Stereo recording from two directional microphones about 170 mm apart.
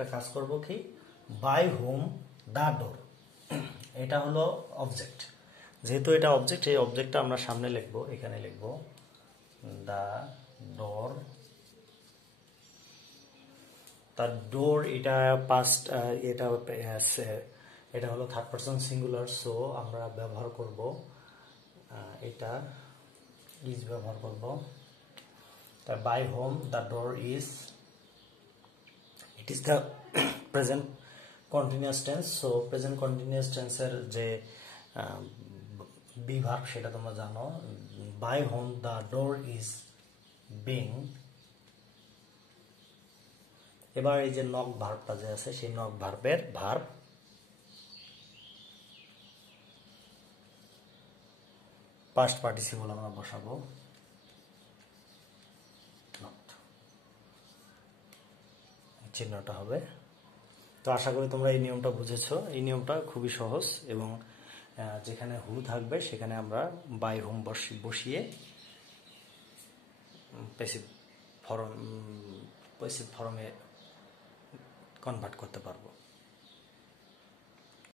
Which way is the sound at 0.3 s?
5° right (ahead or behind).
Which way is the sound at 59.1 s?
10° right (ahead or behind).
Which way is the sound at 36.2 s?
10° right (ahead or behind).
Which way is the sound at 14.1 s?
10° right (ahead or behind).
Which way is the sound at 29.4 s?
15° right (ahead or behind).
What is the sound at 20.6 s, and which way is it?
Speech, 20° right (ahead or behind).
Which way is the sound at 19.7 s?
15° right (ahead or behind).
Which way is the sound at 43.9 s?
15° right (ahead or behind).